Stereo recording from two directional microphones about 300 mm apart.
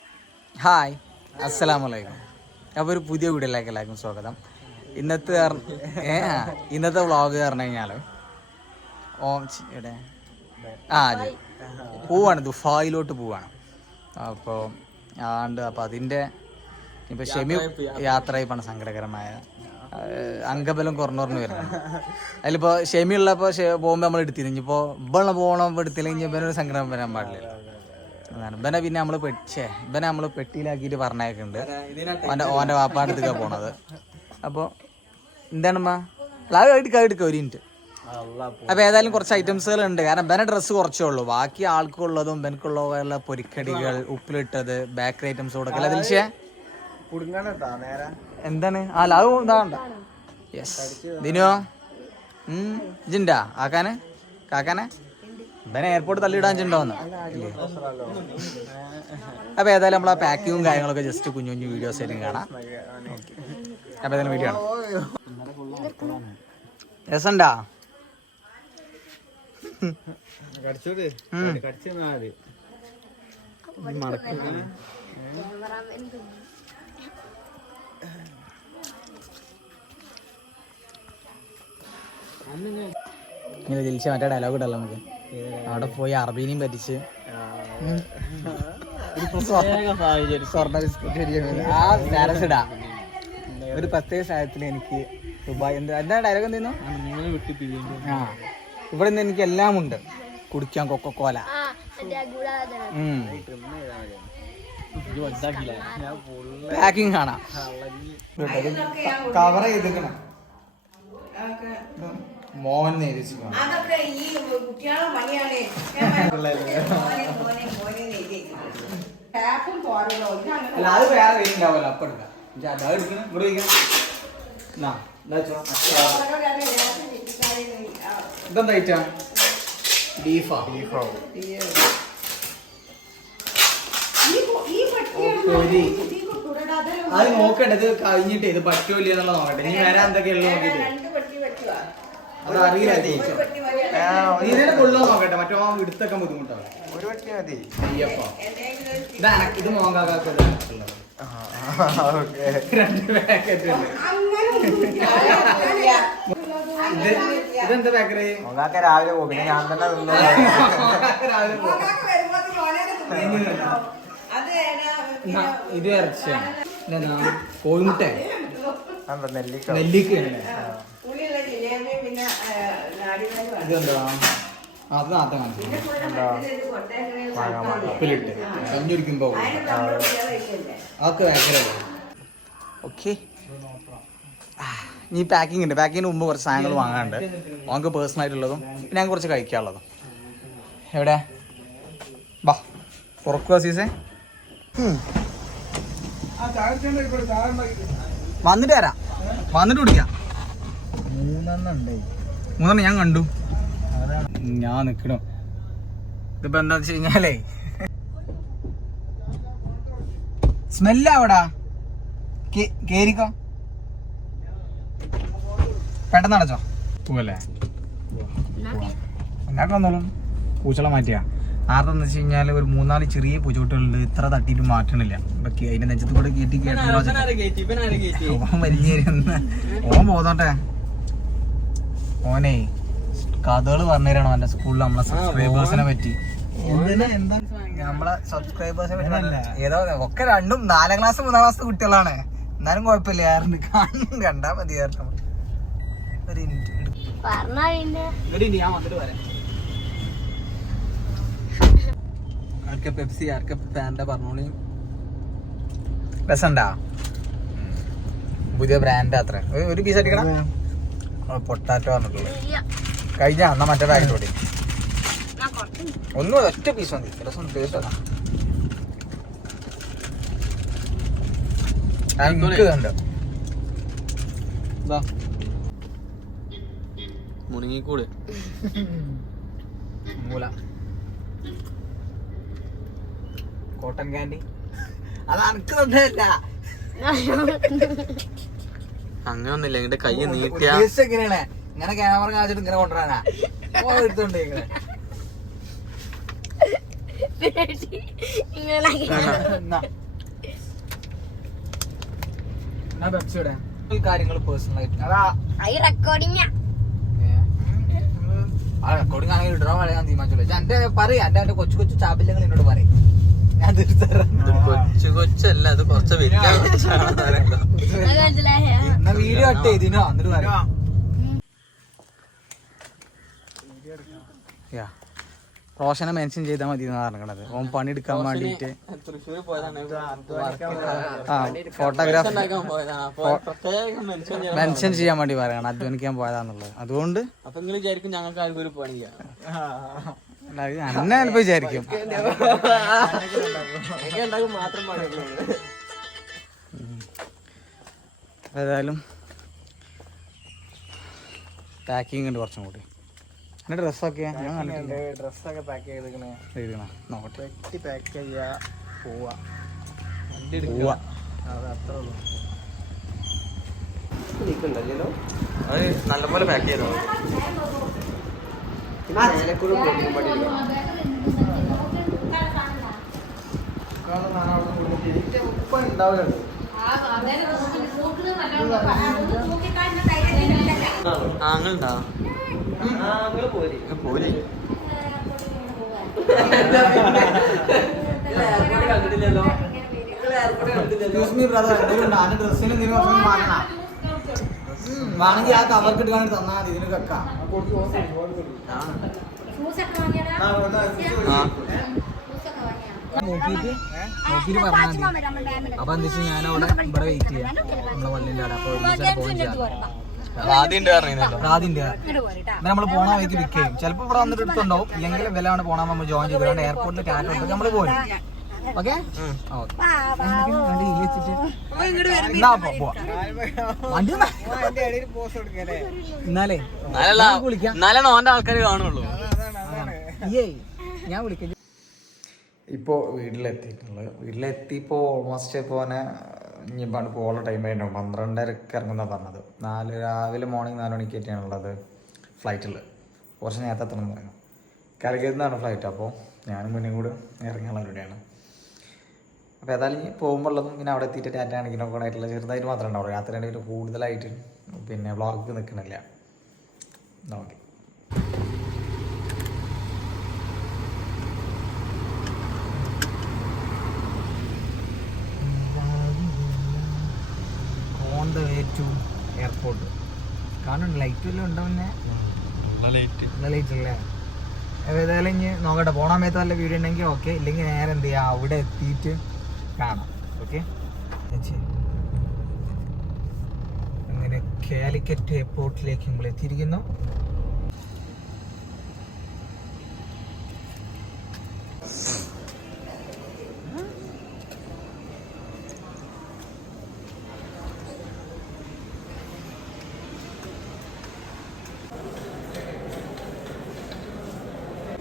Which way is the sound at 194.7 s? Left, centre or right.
Centre.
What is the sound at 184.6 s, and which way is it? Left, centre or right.
A man's voice, centre.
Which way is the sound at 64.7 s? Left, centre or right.
Centre.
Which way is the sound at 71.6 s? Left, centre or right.
Left.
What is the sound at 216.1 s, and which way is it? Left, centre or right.
A man's voice, centre.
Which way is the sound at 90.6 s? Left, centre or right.
Centre.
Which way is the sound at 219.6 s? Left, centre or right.
Centre.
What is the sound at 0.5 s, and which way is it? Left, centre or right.
A man's voice, centre.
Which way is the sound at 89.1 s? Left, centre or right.
Centre.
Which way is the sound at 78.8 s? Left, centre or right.
Centre.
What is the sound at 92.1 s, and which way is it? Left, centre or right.
Speech, centre.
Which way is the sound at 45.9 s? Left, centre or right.
Centre.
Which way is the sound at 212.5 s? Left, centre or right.
Centre.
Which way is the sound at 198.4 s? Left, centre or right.
Centre.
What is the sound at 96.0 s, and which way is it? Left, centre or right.
Speech, centre.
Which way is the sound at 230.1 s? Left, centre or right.
Centre.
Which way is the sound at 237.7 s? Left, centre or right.
Centre.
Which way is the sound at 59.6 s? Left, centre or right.
Centre.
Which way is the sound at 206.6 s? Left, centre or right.
Centre.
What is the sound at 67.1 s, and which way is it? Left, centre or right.
A man's voice, centre.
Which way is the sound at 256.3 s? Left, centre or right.
Centre.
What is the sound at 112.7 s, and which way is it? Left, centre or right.
Speech, centre.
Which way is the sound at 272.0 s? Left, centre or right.
Centre.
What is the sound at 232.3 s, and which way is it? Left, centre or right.
Speech, centre.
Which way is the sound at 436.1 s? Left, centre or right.
Centre.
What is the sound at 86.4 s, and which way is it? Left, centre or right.
Speech, centre.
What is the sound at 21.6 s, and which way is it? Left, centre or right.
Speech, centre.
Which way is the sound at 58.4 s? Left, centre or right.
Centre.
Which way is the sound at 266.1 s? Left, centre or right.
Centre.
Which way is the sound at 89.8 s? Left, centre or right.
Centre.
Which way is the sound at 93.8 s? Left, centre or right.
Centre.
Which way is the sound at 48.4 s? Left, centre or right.
Centre.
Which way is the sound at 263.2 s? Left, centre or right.
Centre.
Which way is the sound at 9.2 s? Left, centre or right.
Centre.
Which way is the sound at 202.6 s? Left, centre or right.
Centre.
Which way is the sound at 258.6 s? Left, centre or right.
Centre.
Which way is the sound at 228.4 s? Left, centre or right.
Centre.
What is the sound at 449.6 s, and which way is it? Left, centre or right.
A man's voice, centre.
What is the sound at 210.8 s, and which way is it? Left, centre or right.
A man's voice, centre.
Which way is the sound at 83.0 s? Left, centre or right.
Centre.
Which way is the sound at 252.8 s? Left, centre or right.
Centre.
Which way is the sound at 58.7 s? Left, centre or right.
Centre.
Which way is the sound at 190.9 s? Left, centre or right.
Centre.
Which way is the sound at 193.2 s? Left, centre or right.
Centre.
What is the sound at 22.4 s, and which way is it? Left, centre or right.
Speech, centre.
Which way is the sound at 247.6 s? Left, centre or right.
Centre.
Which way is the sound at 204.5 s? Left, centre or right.
Centre.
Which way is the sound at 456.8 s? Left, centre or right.
Centre.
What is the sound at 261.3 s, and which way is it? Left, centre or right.
A man's voice, centre.